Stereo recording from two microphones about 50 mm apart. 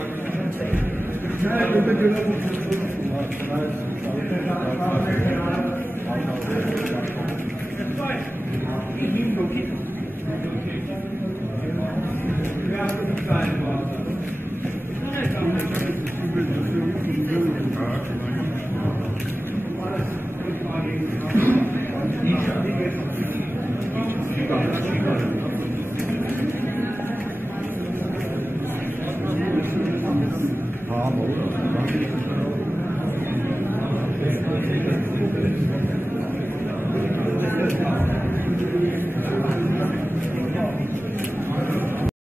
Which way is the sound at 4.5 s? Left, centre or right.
Left.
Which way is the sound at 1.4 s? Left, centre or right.
Right.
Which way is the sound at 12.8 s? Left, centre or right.
Left.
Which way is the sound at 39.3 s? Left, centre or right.
Right.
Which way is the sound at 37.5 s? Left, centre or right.
Right.